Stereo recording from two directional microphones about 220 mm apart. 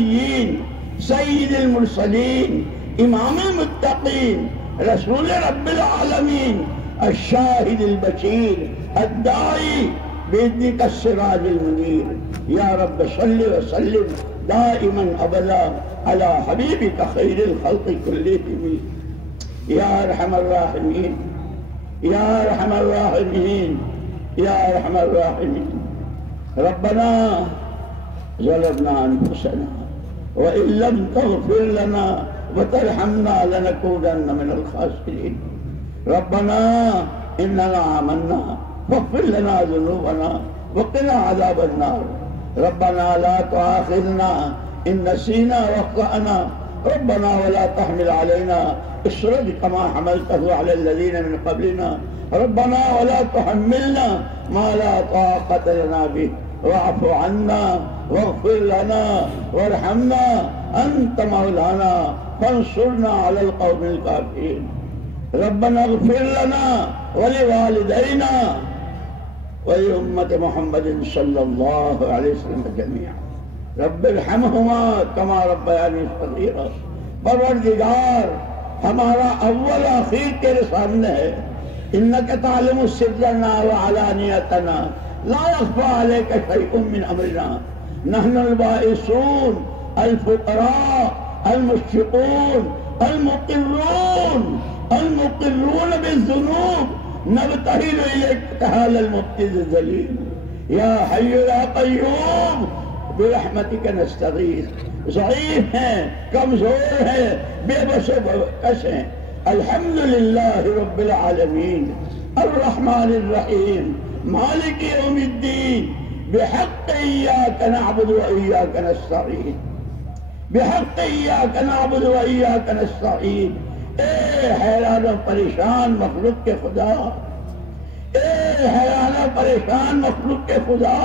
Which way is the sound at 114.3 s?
45° right (ahead or behind).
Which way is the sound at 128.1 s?
45° right (ahead or behind).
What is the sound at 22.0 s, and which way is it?
A man's voice, 45° right (ahead or behind).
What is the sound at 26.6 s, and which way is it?
A man's voice, 45° right (ahead or behind).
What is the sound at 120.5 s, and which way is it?
Speech, 45° right (ahead or behind).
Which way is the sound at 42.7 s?
45° right (ahead or behind).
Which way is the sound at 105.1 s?
45° right (ahead or behind).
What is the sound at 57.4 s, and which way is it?
A man's voice, 45° right (ahead or behind).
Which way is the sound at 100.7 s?
45° right (ahead or behind).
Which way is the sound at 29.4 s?
45° right (ahead or behind).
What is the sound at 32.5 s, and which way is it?
A man's voice, 45° right (ahead or behind).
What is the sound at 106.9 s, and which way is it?
Speech, 45° right (ahead or behind).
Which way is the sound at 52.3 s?
45° right (ahead or behind).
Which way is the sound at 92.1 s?
45° right (ahead or behind).